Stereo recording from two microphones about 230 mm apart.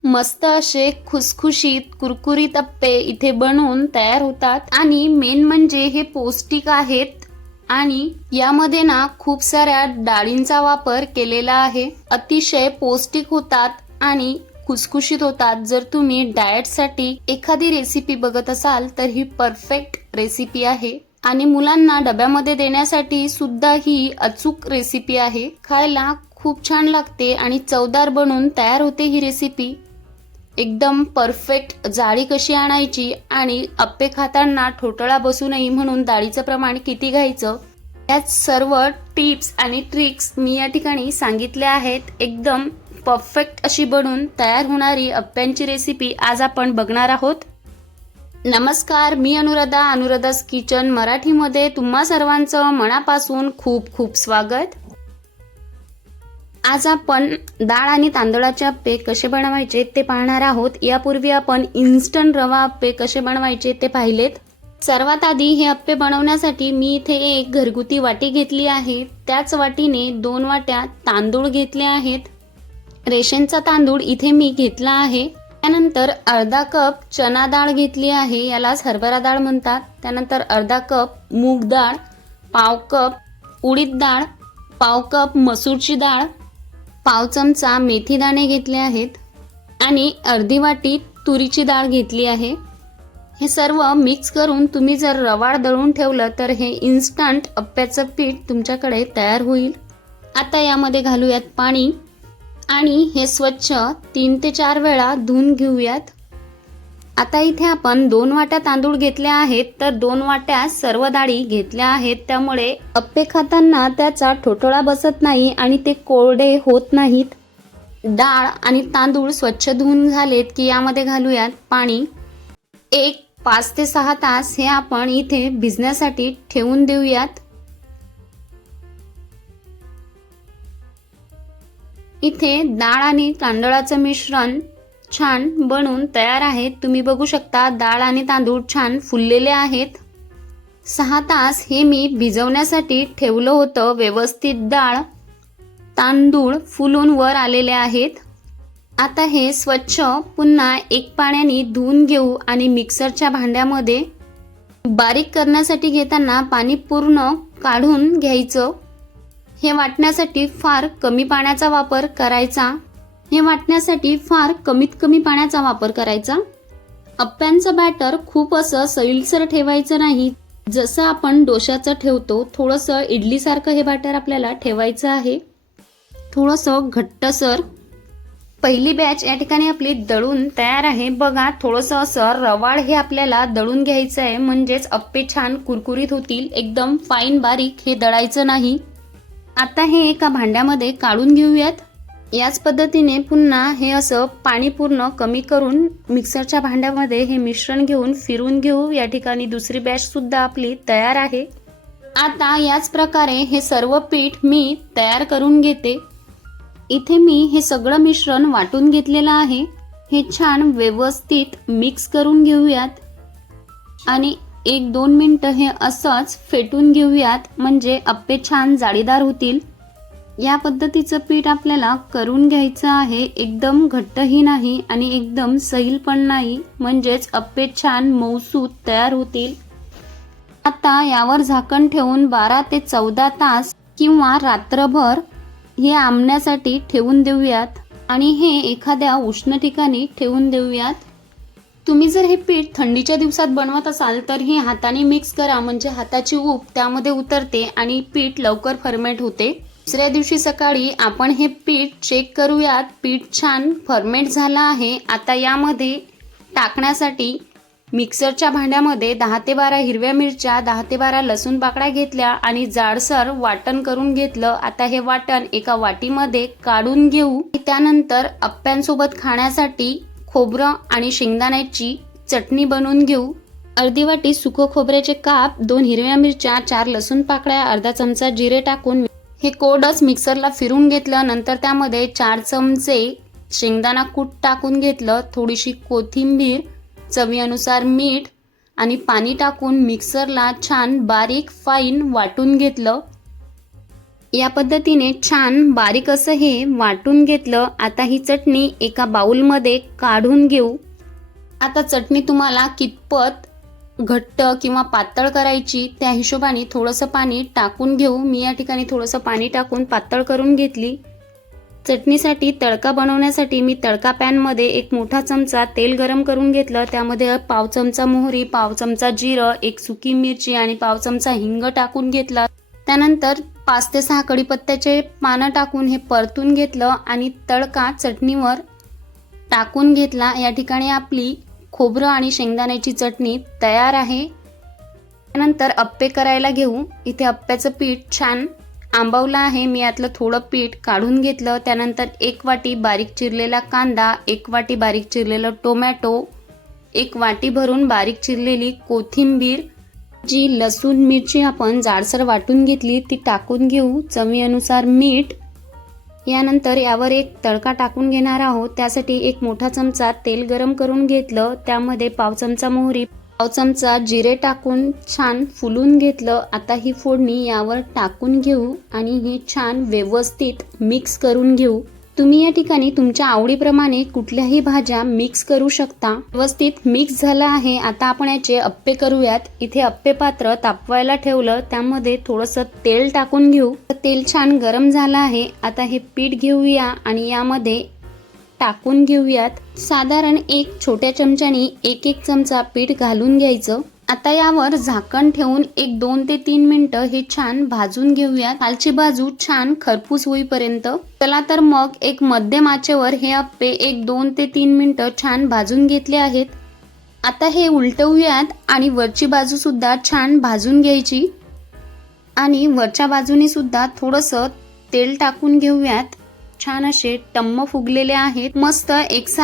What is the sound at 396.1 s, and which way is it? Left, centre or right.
A woman's voice, centre.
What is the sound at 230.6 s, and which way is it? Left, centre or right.
A woman's voice, centre.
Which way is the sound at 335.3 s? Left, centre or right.
Centre.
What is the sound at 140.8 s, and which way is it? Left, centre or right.
A woman's voice, centre.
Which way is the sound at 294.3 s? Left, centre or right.
Centre.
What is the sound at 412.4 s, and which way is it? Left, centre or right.
A woman's voice, centre.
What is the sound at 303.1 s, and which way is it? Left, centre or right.
A woman's voice, left.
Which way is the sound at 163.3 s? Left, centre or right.
Centre.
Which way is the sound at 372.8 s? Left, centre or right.
Centre.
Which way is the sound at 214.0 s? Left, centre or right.
Centre.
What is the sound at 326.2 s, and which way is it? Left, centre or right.
Speech, centre.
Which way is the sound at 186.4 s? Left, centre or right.
Left.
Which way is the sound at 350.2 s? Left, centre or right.
Centre.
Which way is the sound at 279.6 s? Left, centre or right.
Left.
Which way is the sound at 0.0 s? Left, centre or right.
Left.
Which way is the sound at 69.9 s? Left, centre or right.
Centre.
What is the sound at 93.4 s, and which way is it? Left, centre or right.
A woman's voice, centre.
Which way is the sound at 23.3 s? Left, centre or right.
Centre.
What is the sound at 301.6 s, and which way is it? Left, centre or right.
A woman's voice, left.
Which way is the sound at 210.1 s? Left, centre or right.
Centre.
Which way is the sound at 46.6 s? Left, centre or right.
Centre.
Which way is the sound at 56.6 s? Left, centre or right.
Centre.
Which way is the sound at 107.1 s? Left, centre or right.
Centre.